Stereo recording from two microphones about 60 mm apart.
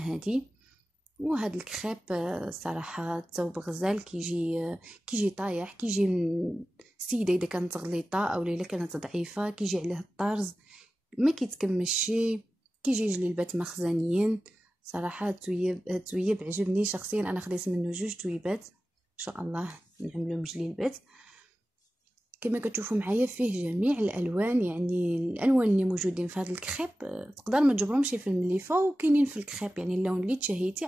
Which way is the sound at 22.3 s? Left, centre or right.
Right.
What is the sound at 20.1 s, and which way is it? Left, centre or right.
Speech, centre.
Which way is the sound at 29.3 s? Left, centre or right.
Centre.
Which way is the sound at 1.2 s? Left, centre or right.
Centre.